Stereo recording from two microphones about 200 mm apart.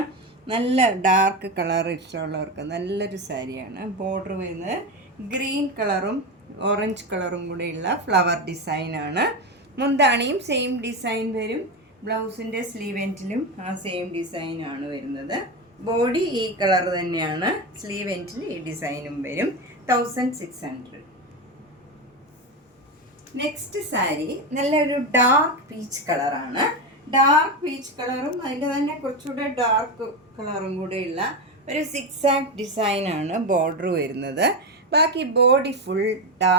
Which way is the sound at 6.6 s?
60° right (ahead or behind).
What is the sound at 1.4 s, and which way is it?
Speech, 55° right (ahead or behind).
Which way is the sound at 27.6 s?
20° right (ahead or behind).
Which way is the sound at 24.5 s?
25° right (ahead or behind).